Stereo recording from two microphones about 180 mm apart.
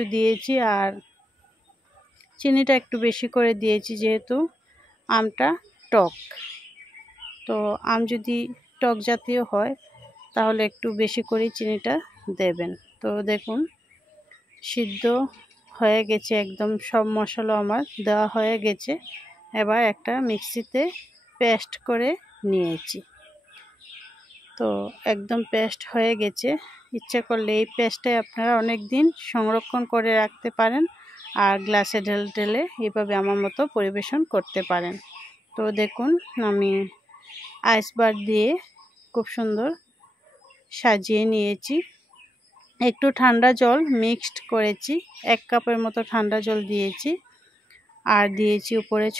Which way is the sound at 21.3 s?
Centre (ahead or behind).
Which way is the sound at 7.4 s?
5° left (ahead or behind).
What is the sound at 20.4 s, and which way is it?
A woman's voice, 20° left (ahead or behind).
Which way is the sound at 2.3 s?
5° left (ahead or behind).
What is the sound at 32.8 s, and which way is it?
Speech, 5° left (ahead or behind).